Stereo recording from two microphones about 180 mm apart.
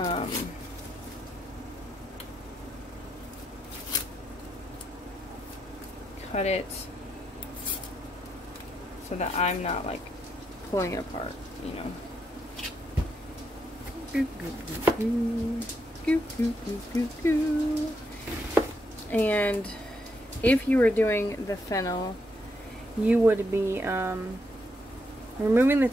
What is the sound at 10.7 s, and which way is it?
Speech, 15° left (ahead or behind).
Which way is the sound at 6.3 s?
35° left (ahead or behind).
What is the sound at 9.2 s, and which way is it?
Speech, 40° left (ahead or behind).